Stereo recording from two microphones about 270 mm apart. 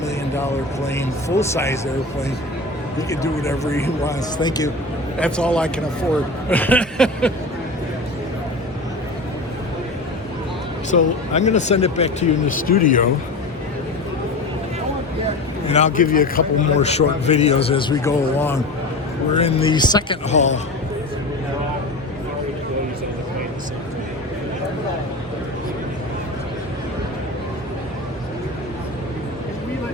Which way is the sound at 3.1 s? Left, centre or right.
Centre.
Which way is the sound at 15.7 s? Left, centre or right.
Left.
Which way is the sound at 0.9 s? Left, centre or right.
Centre.